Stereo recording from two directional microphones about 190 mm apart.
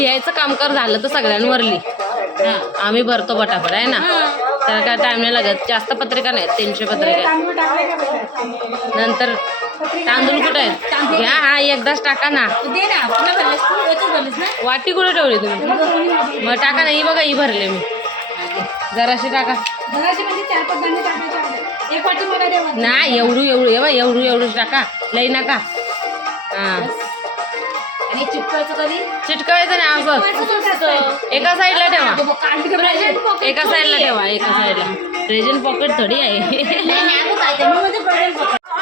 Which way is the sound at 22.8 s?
Centre (ahead or behind).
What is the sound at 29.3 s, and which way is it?
A woman's voice, 5° right (ahead or behind).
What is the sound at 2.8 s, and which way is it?
A woman's voice, 5° left (ahead or behind).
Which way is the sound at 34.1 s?
20° left (ahead or behind).